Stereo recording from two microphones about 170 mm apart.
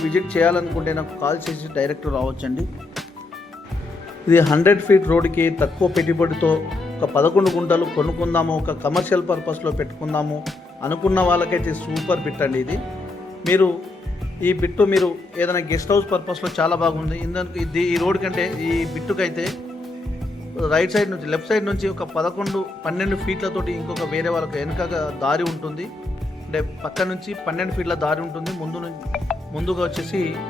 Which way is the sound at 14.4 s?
15° left (ahead or behind).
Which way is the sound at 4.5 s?
10° left (ahead or behind).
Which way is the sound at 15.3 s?
15° left (ahead or behind).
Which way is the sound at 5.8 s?
Centre (ahead or behind).